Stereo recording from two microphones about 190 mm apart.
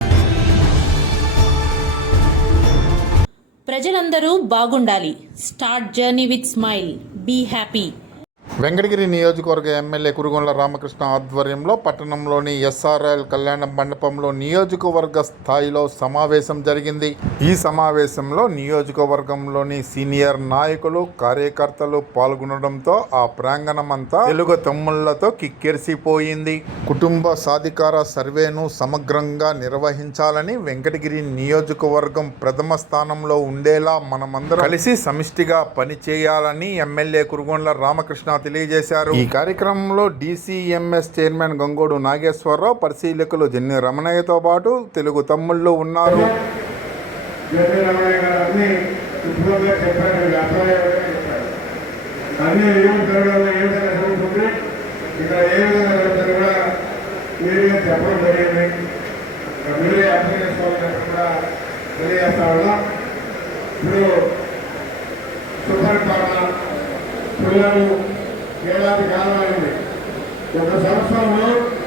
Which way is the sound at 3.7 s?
35° right (ahead or behind).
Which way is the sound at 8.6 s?
20° right (ahead or behind).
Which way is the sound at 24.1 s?
15° right (ahead or behind).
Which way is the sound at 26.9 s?
25° right (ahead or behind).